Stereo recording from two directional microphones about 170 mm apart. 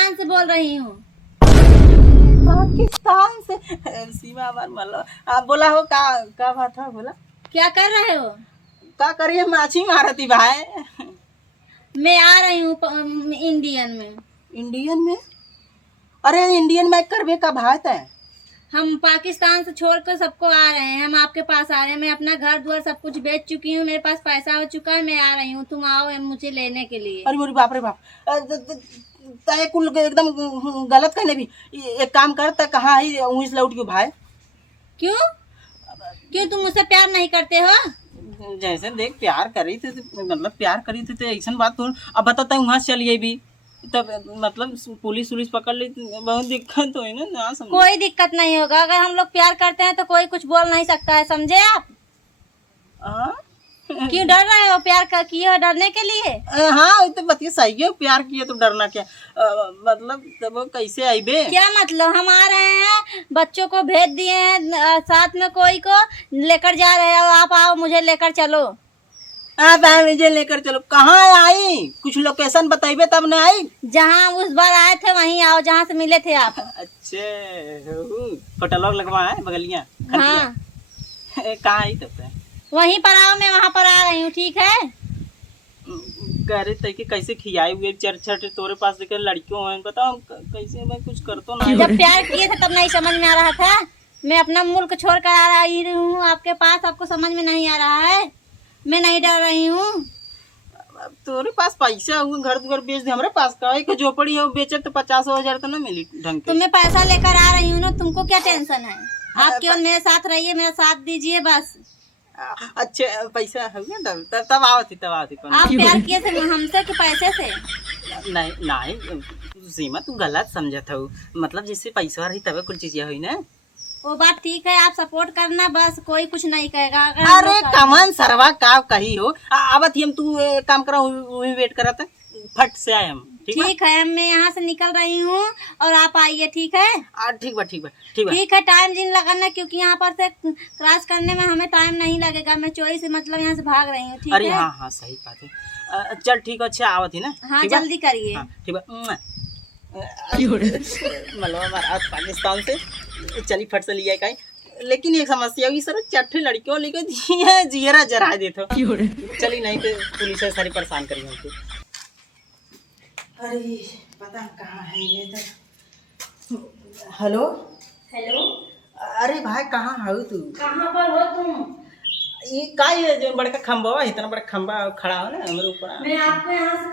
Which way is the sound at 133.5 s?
45° left (ahead or behind).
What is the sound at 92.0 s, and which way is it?
A woman's voice, 40° left (ahead or behind).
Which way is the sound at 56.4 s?
5° left (ahead or behind).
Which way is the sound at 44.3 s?
Centre (ahead or behind).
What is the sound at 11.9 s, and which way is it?
Speech, 35° right (ahead or behind).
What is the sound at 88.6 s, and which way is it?
Speech, 5° left (ahead or behind).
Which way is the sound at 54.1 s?
35° left (ahead or behind).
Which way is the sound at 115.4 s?
45° left (ahead or behind).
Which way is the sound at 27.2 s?
5° left (ahead or behind).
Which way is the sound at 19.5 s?
35° right (ahead or behind).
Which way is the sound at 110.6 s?
45° left (ahead or behind).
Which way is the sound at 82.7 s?
40° left (ahead or behind).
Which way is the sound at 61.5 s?
40° left (ahead or behind).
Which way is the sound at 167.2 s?
10° right (ahead or behind).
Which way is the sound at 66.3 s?
35° left (ahead or behind).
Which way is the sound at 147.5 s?
45° left (ahead or behind).